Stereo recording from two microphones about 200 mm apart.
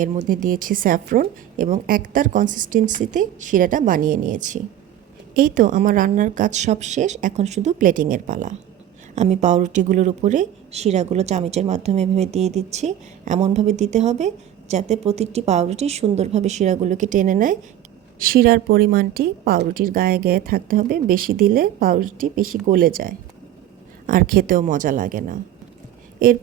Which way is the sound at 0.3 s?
45° right (ahead or behind).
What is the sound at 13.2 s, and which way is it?
A woman's voice, 35° right (ahead or behind).